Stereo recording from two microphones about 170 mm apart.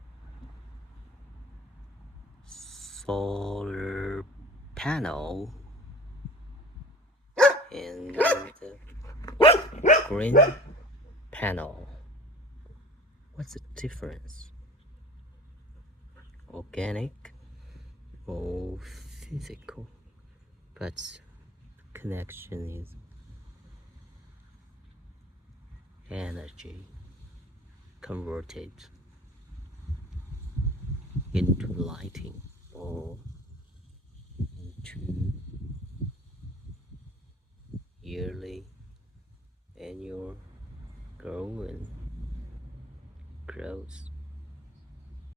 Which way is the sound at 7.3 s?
Centre (ahead or behind).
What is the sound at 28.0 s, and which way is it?
Speech, 5° right (ahead or behind).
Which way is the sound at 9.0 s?
20° left (ahead or behind).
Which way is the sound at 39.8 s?
5° right (ahead or behind).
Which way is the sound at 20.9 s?
90° right.